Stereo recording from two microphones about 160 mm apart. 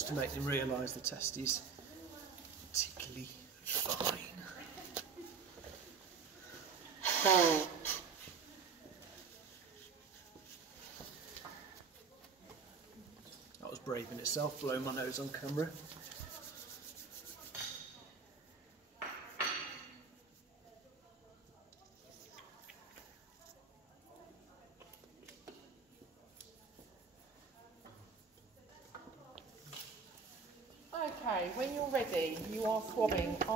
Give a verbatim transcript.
to make them realise the test is particularly fine. That was brave in itself, blowing my nose on camera. Okay, when you're ready, you are swabbing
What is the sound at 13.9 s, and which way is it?
Speech, 20° left (ahead or behind).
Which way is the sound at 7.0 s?
15° left (ahead or behind).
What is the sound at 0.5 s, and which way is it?
Speech, 15° left (ahead or behind).